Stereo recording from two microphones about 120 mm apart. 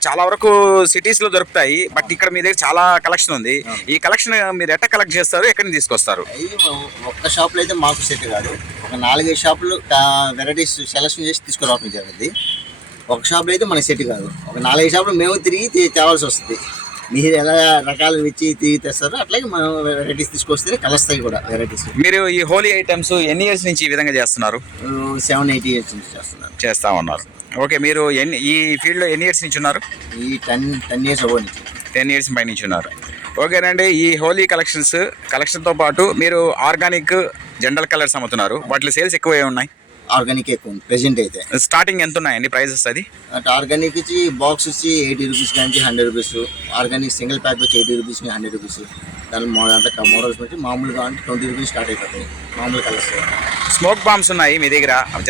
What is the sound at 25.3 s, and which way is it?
Speech, 65° left (ahead or behind).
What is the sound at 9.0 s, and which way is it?
Speech, 55° left (ahead or behind).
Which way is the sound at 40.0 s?
50° left (ahead or behind).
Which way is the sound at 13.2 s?
55° left (ahead or behind).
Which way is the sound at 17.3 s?
45° left (ahead or behind).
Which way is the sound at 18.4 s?
45° left (ahead or behind).